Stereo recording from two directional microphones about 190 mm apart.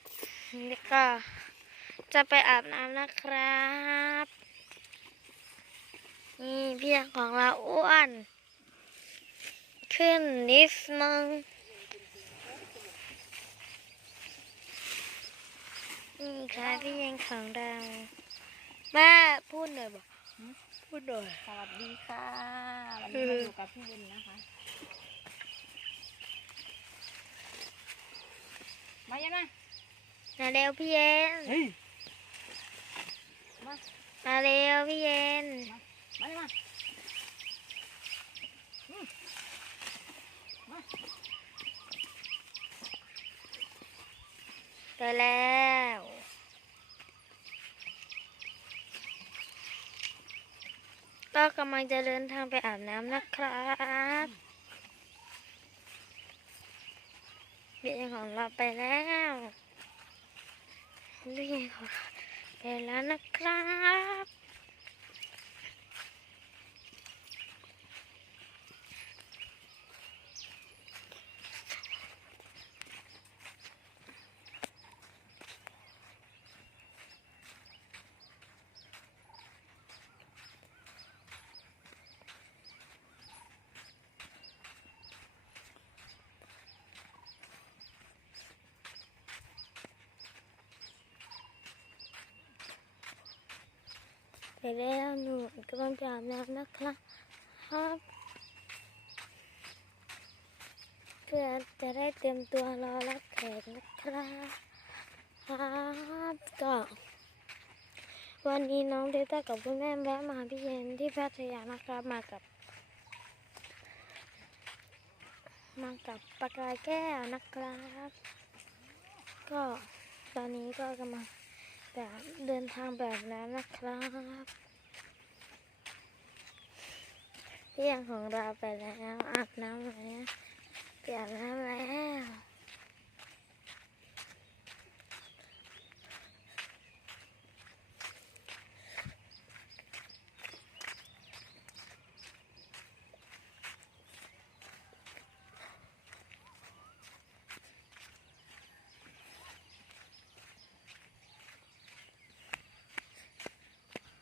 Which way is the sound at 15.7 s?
5° left (ahead or behind).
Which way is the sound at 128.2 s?
10° left (ahead or behind).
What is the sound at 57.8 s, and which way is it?
A woman's voice, 15° left (ahead or behind).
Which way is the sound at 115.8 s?
5° right (ahead or behind).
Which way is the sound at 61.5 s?
15° left (ahead or behind).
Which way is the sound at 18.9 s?
10° left (ahead or behind).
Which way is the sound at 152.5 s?
15° left (ahead or behind).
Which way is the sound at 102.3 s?
10° left (ahead or behind).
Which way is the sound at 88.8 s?
Centre (ahead or behind).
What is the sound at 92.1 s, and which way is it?
Bird, 5° left (ahead or behind).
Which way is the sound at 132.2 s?
10° left (ahead or behind).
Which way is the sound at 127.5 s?
15° left (ahead or behind).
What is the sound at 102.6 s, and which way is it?
Speech, 25° left (ahead or behind).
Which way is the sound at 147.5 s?
5° left (ahead or behind).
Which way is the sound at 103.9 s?
20° left (ahead or behind).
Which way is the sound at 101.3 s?
25° left (ahead or behind).